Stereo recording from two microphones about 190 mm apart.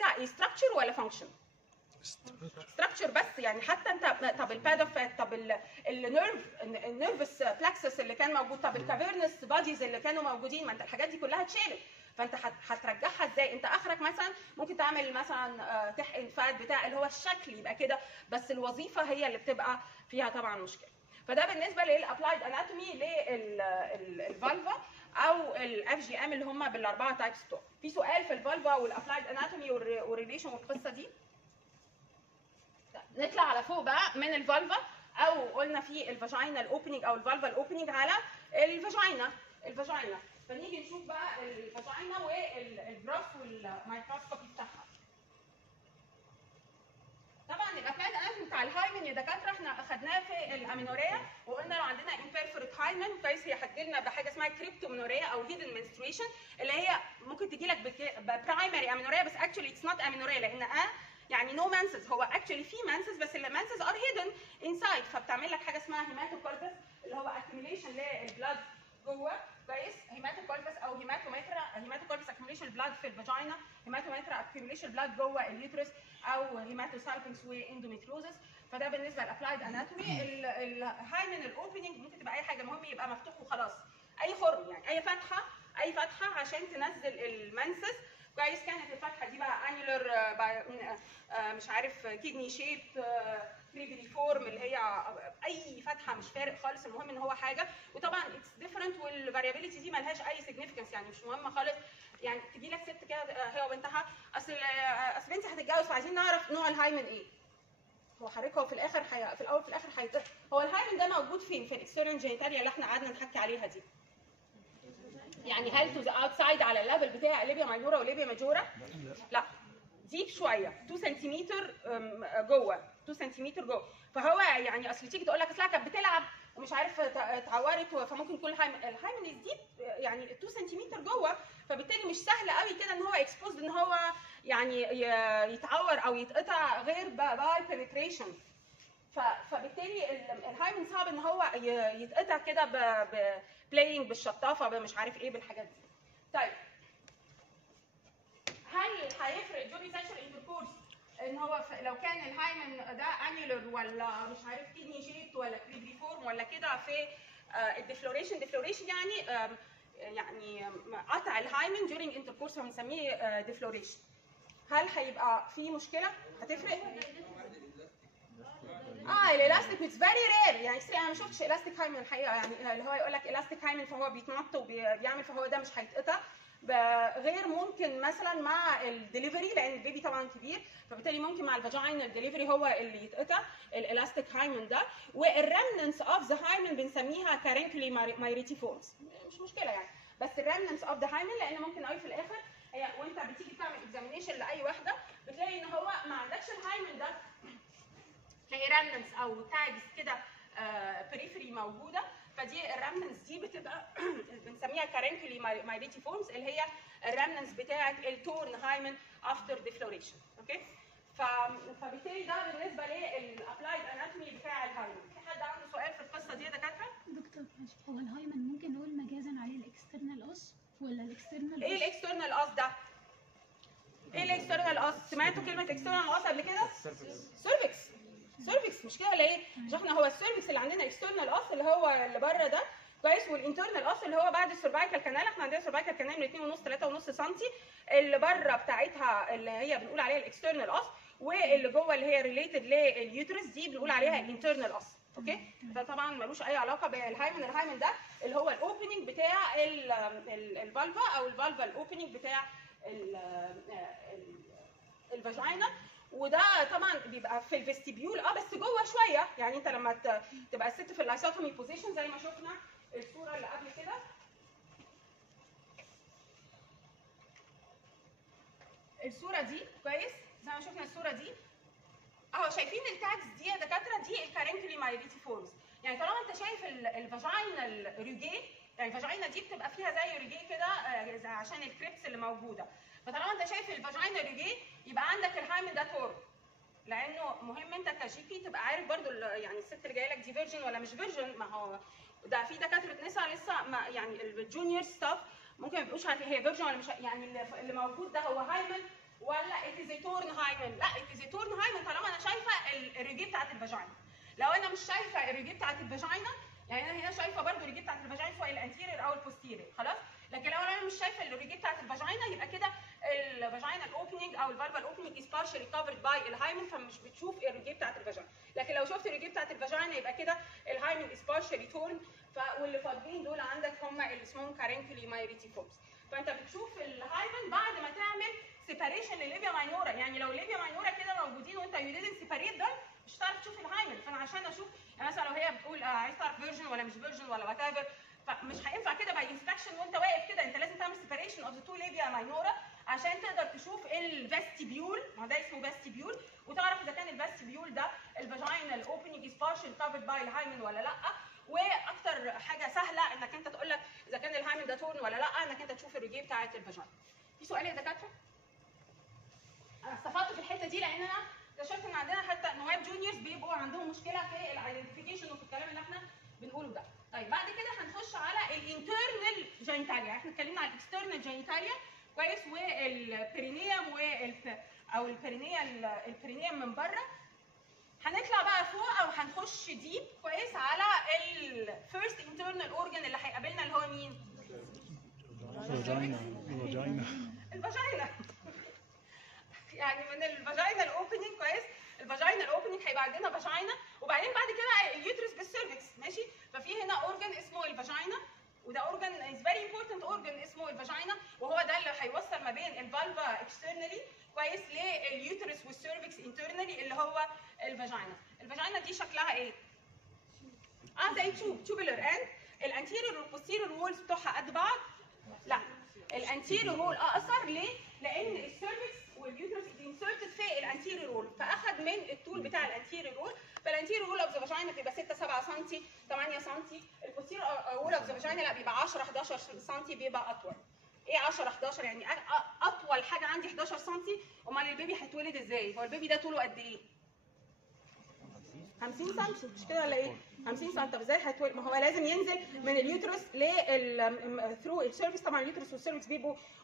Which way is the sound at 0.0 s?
5° left (ahead or behind).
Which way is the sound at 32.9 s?
10° left (ahead or behind).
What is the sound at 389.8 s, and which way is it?
A woman's voice, centre (ahead or behind).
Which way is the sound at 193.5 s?
Centre (ahead or behind).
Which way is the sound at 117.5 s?
20° left (ahead or behind).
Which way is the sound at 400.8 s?
Centre (ahead or behind).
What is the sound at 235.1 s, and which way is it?
A woman's voice, 5° right (ahead or behind).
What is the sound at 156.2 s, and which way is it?
A woman's voice, centre (ahead or behind).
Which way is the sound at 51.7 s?
5° right (ahead or behind).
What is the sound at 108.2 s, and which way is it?
A woman's voice, 20° left (ahead or behind).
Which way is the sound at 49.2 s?
10° right (ahead or behind).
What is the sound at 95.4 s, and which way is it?
A woman's voice, 5° left (ahead or behind).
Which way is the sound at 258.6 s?
20° right (ahead or behind).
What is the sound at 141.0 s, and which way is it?
A woman's voice, 20° right (ahead or behind).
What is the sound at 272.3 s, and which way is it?
A woman's voice, centre (ahead or behind).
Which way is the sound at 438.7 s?
15° left (ahead or behind).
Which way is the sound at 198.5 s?
10° right (ahead or behind).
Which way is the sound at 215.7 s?
5° right (ahead or behind).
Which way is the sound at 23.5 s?
Centre (ahead or behind).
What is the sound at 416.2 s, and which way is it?
A woman's voice, 5° left (ahead or behind).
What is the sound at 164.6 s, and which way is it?
A woman's voice, 20° left (ahead or behind).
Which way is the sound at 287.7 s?
Centre (ahead or behind).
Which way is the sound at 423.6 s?
Centre (ahead or behind).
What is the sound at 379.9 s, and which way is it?
A woman's voice, centre (ahead or behind).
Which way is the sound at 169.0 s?
15° left (ahead or behind).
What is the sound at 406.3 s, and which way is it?
A woman's voice, 5° right (ahead or behind).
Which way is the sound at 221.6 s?
Centre (ahead or behind).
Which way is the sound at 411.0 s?
5° left (ahead or behind).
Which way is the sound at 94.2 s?
Centre (ahead or behind).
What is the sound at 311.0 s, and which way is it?
A woman's voice, 5° right (ahead or behind).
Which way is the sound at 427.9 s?
Centre (ahead or behind).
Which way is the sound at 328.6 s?
5° right (ahead or behind).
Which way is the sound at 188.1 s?
30° left (ahead or behind).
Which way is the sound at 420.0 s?
Centre (ahead or behind).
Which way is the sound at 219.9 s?
60° right (ahead or behind).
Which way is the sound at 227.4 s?
25° left (ahead or behind).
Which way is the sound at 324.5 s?
5° left (ahead or behind).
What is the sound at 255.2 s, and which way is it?
A woman's voice, 25° right (ahead or behind).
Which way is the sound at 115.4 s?
30° left (ahead or behind).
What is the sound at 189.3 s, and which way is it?
A woman's voice, 25° left (ahead or behind).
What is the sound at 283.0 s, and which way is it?
A woman's voice, 5° right (ahead or behind).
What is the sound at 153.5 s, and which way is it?
A woman's voice, 10° right (ahead or behind).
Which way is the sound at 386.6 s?
45° right (ahead or behind).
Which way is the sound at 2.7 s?
5° left (ahead or behind).